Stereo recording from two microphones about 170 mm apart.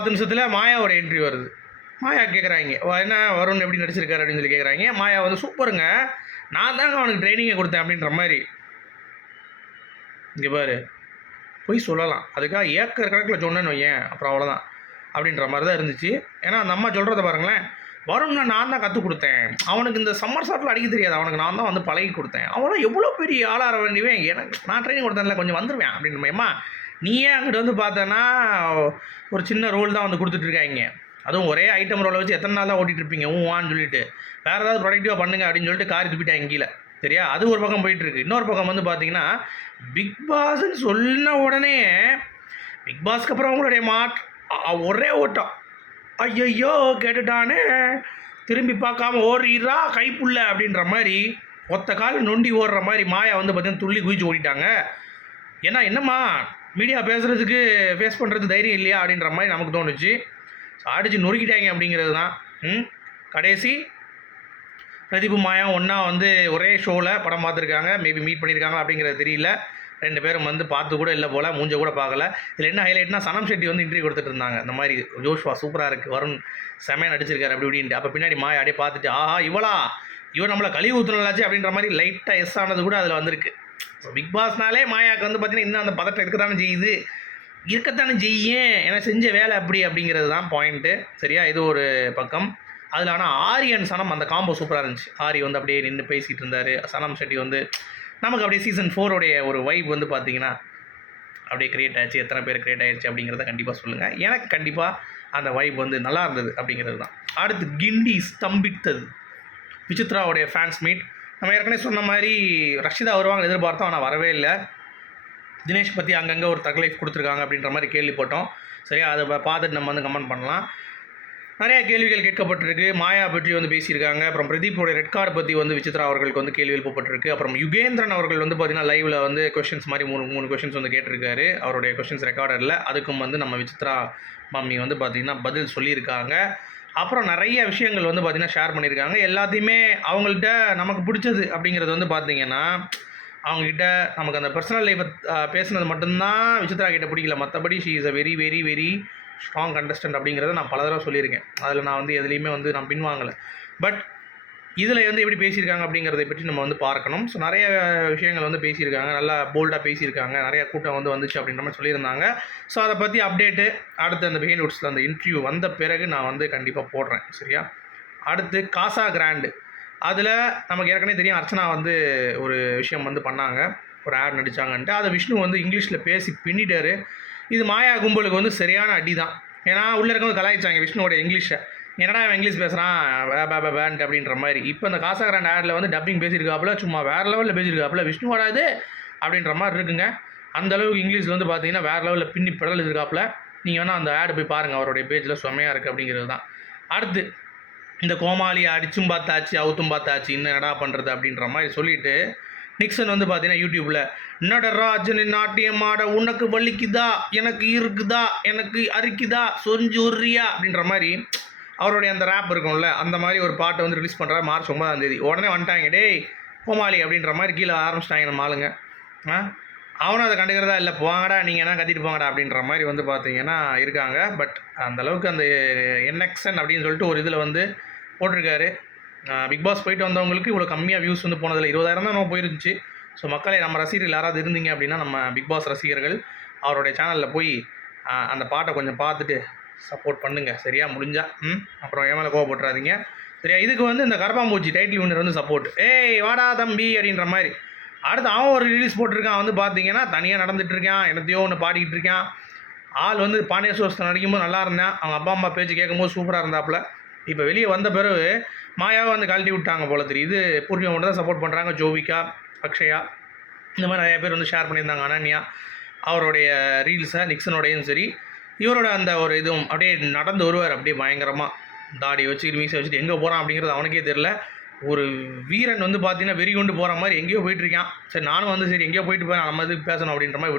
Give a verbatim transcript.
பத்து நிமிஷத்தில் மாயாவோட என்ட்ரி வருது. மாயா கேட்குறாங்க என்ன வருண் எப்படி நடிச்சிருக்காரு அப்படின்னு சொல்லி கேட்குறாங்க. மாயா வந்து சூப்பருங்க, நான் தாங்க அவனுக்கு ட்ரைனிங்கை கொடுத்தேன் அப்படின்ற மாதிரி. இங்கே பாரு போய் சொல்லலாம், அதுக்காக ஏக்கர் கணக்கில் சொன்னேன்னு வையேன் அப்புறம் அவ்வளோதான் அப்படின்ற மாதிரி தான் இருந்துச்சு. ஏன்னா அந்த அம்மா சொல்கிறத பாருங்களேன், வருண்னா நான் தான் கற்றுக் கொடுத்தேன், அவனுக்கு இந்த சம்மர் ஷாட்டில் அடிக்க தெரியாது, அவனுக்கு நான் தான் வந்து பழகி கொடுத்தேன், அவனும் எவ்வளோ பெரிய ஆளாக வேண்டியவன், எனக்கு நான் ட்ரைனிங் கொடுத்தேன்ல கொஞ்சம் வந்துடுவேன் அப்படின்ற மாதிரிமா. நீயே அங்கிட்ட வந்து பார்த்தேன்னா ஒரு சின்ன ரோல் தான் வந்து கொடுத்துட்ருக்காங்க, அதுவும் ஒரே ஐட்டம் ரோலை வச்சு எத்தனை நாள் தான் ஓட்டிகிட்டு இருப்பீங்க ஊவான்னு சொல்லிட்டு, வேறு ஏதாவது ப்ரொடக்டிவாக பண்ணுங்க அப்படின்னு சொல்லிட்டு காரி துப்பிட்டாங்க கீழே. சரியா, அது ஒரு பக்கம் போயிட்டுருக்கு. இன்னொரு பக்கம் வந்து பார்த்தீங்கன்னா பிக் பாஸ்ன்னு சொன்ன உடனே பிக் பாஸ்க்கு அப்புறம் அவங்களுடைய மாட் ஒரே ஓட்டம், ஐயோ கேட்டுட்டானே திரும்பி பார்க்காம ஓடுறா கைப்புள்ள அப்படின்ற மாதிரி ஒத்த கால் நொண்டி ஓடுற மாதிரி மாயா வந்து பார்த்தீங்கன்னா துள்ளி குதிச்சு ஓடிட்டாங்க. ஏன்னா என்னம்மா மீடியா பேசுகிறதுக்கு ஃபேஸ் பண்ணுறது தைரியம் இல்லையா அப்படின்ற மாதிரி நமக்கு தோணுச்சு. அடித்து நொறுக்கிட்டாங்க அப்படிங்கிறது தான். ம் கடைசி பிரதீப் மாயா ஒன்றா வந்து ஒரே ஷோவில் படம் பார்த்துருக்காங்க, மேபி மீட் பண்ணியிருக்காங்க அப்படிங்கிறது தெரியல. ரெண்டு பேரும் வந்து பார்த்து கூட இல்லை போல், மூஞ்ச கூட பார்க்கல. இதில் என்ன ஹைலைட்னா சனம் ஷெட்டி வந்து இன்டர்வியூ கொடுத்துட்டு இருந்தாங்க, இந்த மாதிரி ஜோஷ்வா சூப்பராக இருக்குது, வருண் செமையாக நடிச்சிருக்காரு அப்படி இப்படின்ட்டு. அப்போ பின்னாடி மாயா அப்படியே பார்த்துட்டு ஆஹா இவளா இவன் நம்மளை கழிவு ஊற்றுனலாச்சு அப்படின்ற மாதிரி லைட்டாக எஸ் ஆனது கூட அதில் வந்திருக்கு. ஸோ பிக் பாஸ்னாலே மாயாவுக்கு வந்து பார்த்திங்கன்னா இன்னும் அந்த பதட்டம் இருக்கத்தானே செய்யுது, இருக்கத்தானே செய்யேன் ஏன்னா செஞ்ச வேலை அப்படி அப்படிங்கிறது தான் பாயிண்ட்டு. சரியா, இது ஒரு பக்கம். அதில் ஆனால் ஆரியன் சனம் அந்த காம்போ சூப்பராக இருந்துச்சு. ஆரி வந்து அப்படியே நின்று பேசிகிட்டு இருந்தார், சனம் ஷெட்டி வந்து நமக்கு அப்படியே சீசன் ஃபோருடைய ஒரு வைப் வந்து பார்த்திங்கன்னா அப்படியே க்ரியேட் ஆச்சு. எத்தனை பேர் க்ரியேட் ஆகிடுச்சு அப்படிங்கிறத கண்டிப்பாக சொல்லுங்கள். எனக்கு கண்டிப்பாக அந்த வைப் வந்து நல்லா இருந்தது அப்படிங்கிறது தான். அடுத்து கிண்டி ஸ்தம்பித்தது விசித்ராவுடைய ஃபேன்ஸ் மீட். நம்ம ஏற்கனவே சொன்ன மாதிரி ரஷிதா வருவாங்க எதிர்பார்த்தோம், ஆனால் வரவே இல்லை. தினேஷ் பற்றி அங்கங்கே ஒரு தக் லைஃப் கொடுத்துருக்காங்க அப்படின்ற மாதிரி கேள்விப்பட்டோம். சரியா, அதை பார்த்துட்டு நம்ம வந்து கமெண்ட் பண்ணலாம். நிறையா கேள்விகள் கேட்கப்பட்டிருக்கு. மாயா பற்றி வந்து பேசியிருக்காங்க. அப்புறம் பிரதீப்போடைய ரெட் கார்டு பற்றி வந்து விசித்ரா அவர்களுக்கு வந்து கேள்வி எழுப்பப்பட்டிருக்கு. அப்புறம் யுகேந்திரன் அவர்கள் வந்து பார்த்திங்கன்னா லைவில் வந்து கொஷின்ஸ் மாதிரி மூணு மூணு கொஷின்ஸ் வந்து கேட்டிருக்காரு. அவருடைய கொஷின்ஸ் ரெக்கார்டரில் அதுக்கும் வந்து நம்ம விசித்ரா மம்மி வந்து பார்த்திங்கன்னா பதில் சொல்லியிருக்காங்க. அப்புறம் நிறைய விஷயங்கள் வந்து பார்த்திங்கன்னா ஷேர் பண்ணியிருக்காங்க. எல்லாத்தையுமே அவங்கள்ட்ட நமக்கு பிடிச்சது அப்படிங்கிறது வந்து பார்த்திங்கன்னா அவங்ககிட்ட நமக்கு அந்த பர்சனல் லைஃப்பை பேசுனது மட்டும்தான் விசித்ரா கிட்ட பிடிக்கல. மற்றபடி she is a very very very strong contestant அப்படிங்கிறத நான் பல தடவை சொல்லியிருக்கேன். அதில் நான் வந்து எதுலேயுமே வந்து நான் பின்வாங்கலை. பட் இதில் வந்து எப்படி பேசியிருக்காங்க அப்படிங்கிறத பற்றி நம்ம வந்து பார்க்கணும். ஸோ நிறைய விஷயங்கள் வந்து பேசியிருக்காங்க, நல்லா போல்டாக பேசியிருக்காங்க, நிறையா கூட்டம் வந்து வந்துச்சு அப்படின்ற மாதிரி சொல்லியிருந்தாங்க. ஸோ அதை பற்றி அப்டேட்டு அடுத்து அந்த பிஹைண்ட் வுட்ஸில் அந்த இன்டர்வியூ வந்த பிறகு நான் வந்து கண்டிப்பாக போடுறேன். சரியா, அடுத்து காசா கிராண்டு. அதில் நமக்கு ஏற்கனவே தெரியும் அர்ச்சனா வந்து ஒரு விஷயம் வந்து பண்ணாங்க, ஒரு ஆட் நடித்தாங்கன்ட்டு. அதை விஷ்ணு வந்து இங்கிலீஷில் பேசி பின்னிட்டார். இது மாயா கும்பலுக்கு வந்து சரியான அடி தான். ஏன்னா உள்ளே இருக்கவங்க கலாய்ச்சாங்க விஷ்ணுவோட இங்கிலீஷை, என்னடா அவன் இங்கிலீஷ் பேசுகிறான் பே பேண்ட் அப்படின்ற மாதிரி. இப்போ இந்த காசா கிராண்ட் ஆடில் வந்து டப்பிங் பேசியிருக்காப்புல, சும்மா வேறு லெவலில் பேசியிருக்காப்புல, விஷ்ணுவோட இது அப்படின்ற மாதிரி இருக்குங்க. அந்தளவுக்கு இங்கிலீஷில் வந்து பார்த்தீங்கன்னா வேறு லெவலில் பின்னி பெடல் இருக்காப்புல. நீங்கள் வேணால் அந்த ஆடு போய் பாருங்கள், அவருடைய பேஜில் செம்மையாக இருக்குது அப்படிங்கிறது தான். அடுத்து இந்த கோமாளி அடிச்சும் பார்த்தாச்சு அவுத்தும் பார்த்தாச்சு இன்னும் என்னடா பண்ணுறது அப்படின்ற மாதிரி சொல்லிவிட்டு நிக்சன் வந்து பார்த்தீங்கன்னா யூடியூப்பில் நடராஜனின் நாட்டியம் ஆட உனக்கு வலிக்குதா எனக்கு இருக்குதா எனக்கு அரிக்குதா சொரிஞ்சு உரியா அப்படின்ற மாதிரி அவருடைய அந்த ரேப் இருக்கும்ல, அந்த மாதிரி ஒரு பாட்டை வந்து ரிலீஸ் பண்ணுறாரு மார்ச் ஒன்பதாம் தேதி. உடனே வந்துட்டாங்க டேய் கோமாளி அப்படின்ற மாதிரி கீழே ஆரம்பிச்சிட்டாங்க நம்ம ஆளுங்க. ஆ அவனும் அதை கண்டுக்கிறதா இல்லை, போங்கடா நீங்கள் என்ன கத்திட்டு போங்கடா அப்படின்ற மாதிரி வந்து பார்த்தீங்கன்னா இருக்காங்க. பட் அந்தளவுக்கு அந்த என்எக்ஸன் அப்படின்னு சொல்லிட்டு ஒரு இதில் வந்து போட்டிருக்காரு. பிக் பாஸ் போயிட்டு வந்தவங்களுக்கு இவ்வளோ கம்மியாக வியூஸ் வந்து போனதில்லை, இருபதாயிரம் தான் நம்ம போயிருந்துச்சு. ஸோ மக்களை நம்ம ரசிகர்கள் யாராவது இருந்தீங்க அப்படின்னா நம்ம பிக் பாஸ் ரசிகர்கள் அவருடைய சேனலில் போய் அந்த பாட்டை கொஞ்சம் பார்த்துட்டு சப்போர்ட் பண்ணுங்கள். சரியா, முடிஞ்சா ம் அப்புறம் ஏன் மேலே கோவப்பட்டுறாதீங்க. சரியா, இதுக்கு வந்து இந்த கரப்பாம்பூச்சி டைட்டில் வின்னர் வந்து சப்போர்ட், ஏய் வாடா தம்பி அப்படின்ற மாதிரி. அடுத்து அவன் ஒரு ரிலீஸ் போட்டிருக்கான் வந்து பார்த்தீங்கன்னா தனியாக நடந்துகிட்டு இருக்கான், என்னத்தையோ ஒன்று பாடிக்கிட்டு இருக்கான். ஆள் வந்து பாண்டிய சோர்ஸில் நடிக்கும்போது நல்லா இருந்தேன், அவங்க அப்பா அம்மா பேச்சு கேட்கும்போது சூப்பராக இருந்தாப்புல. இப்போ வெளியே வந்த பிறகு மாயாவை வந்து கழட்டி விட்டாங்க போல தெரியுது. பூர்வியா மட்டும் தான் சப்போர்ட் பண்ணுறாங்க, ஜோவிகா அக்ஷயா இந்த மாதிரி நிறைய பேர் வந்து ஷேர் பண்ணியிருந்தாங்க. அனன்யா அவருடைய ரீல்ஸை நிக்சனோடையும் சரி இவரோட அந்த ஒரு இதுவும் அப்படியே நடந்து வருவார், அப்படியே பயங்கரமாக தாடி வச்சுக்கிட்டு மீசை வச்சுட்டு எங்கே போகிறான் அப்படிங்கிறது அவனுக்கே தெரில. ஒரு வீரன் வந்து பார்த்தீங்கன்னா வெறி கொண்டு போகிற மாதிரி எங்கேயோ போயிட்டுருக்கான். சரி நானும் வந்து சரி எங்கேயோ போயிட்டு போய் நம்ம இது பேசணும் அப்படின்ற மாதிரி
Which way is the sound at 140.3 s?
35° right (ahead or behind).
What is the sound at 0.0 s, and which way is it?
A man's voice, 40° right (ahead or behind).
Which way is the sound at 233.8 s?
35° right (ahead or behind).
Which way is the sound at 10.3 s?
35° right (ahead or behind).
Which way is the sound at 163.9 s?
30° right (ahead or behind).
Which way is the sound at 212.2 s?
35° right (ahead or behind).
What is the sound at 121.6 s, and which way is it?
A man's voice, 35° right (ahead or behind).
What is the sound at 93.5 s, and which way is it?
A man's voice, 35° right (ahead or behind).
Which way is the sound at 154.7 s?
35° right (ahead or behind).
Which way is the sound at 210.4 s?
35° right (ahead or behind).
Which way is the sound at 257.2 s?
35° right (ahead or behind).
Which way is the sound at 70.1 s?
35° right (ahead or behind).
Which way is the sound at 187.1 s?
30° right (ahead or behind).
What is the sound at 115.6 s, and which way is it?
Speech, 35° right (ahead or behind).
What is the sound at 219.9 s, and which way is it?
Speech, 35° right (ahead or behind).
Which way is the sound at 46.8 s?
35° right (ahead or behind).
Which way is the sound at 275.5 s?
35° right (ahead or behind).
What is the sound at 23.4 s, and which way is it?
A man's voice, 35° right (ahead or behind).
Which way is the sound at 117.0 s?
35° right (ahead or behind).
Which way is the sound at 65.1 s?
35° right (ahead or behind).